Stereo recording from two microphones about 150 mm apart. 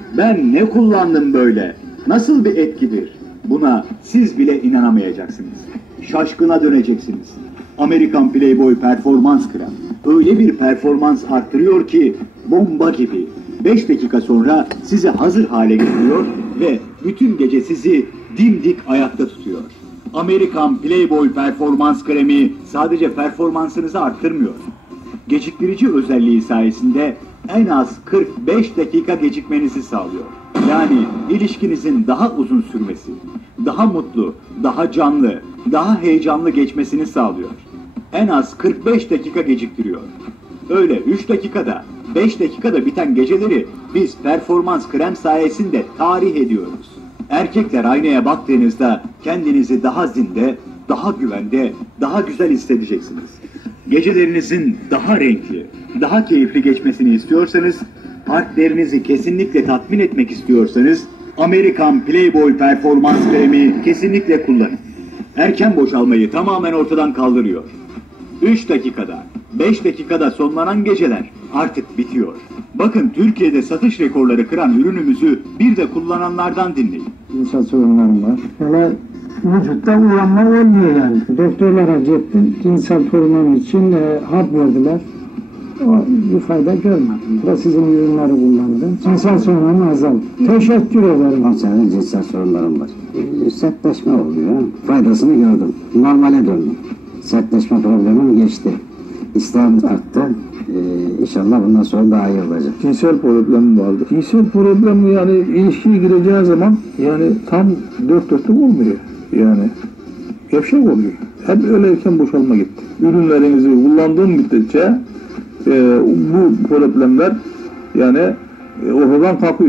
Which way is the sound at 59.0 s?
50° right (ahead or behind).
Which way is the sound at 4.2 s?
50° left (ahead or behind).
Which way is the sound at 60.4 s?
30° right (ahead or behind).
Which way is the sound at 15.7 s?
15° left (ahead or behind).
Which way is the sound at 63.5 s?
80° right.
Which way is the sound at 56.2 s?
20° left (ahead or behind).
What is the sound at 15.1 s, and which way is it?
Speech, 45° right (ahead or behind).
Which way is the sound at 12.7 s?
30° right (ahead or behind).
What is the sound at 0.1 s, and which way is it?
A man's voice, 30° left (ahead or behind).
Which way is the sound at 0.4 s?
55° left (ahead or behind).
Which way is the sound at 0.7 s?
35° left (ahead or behind).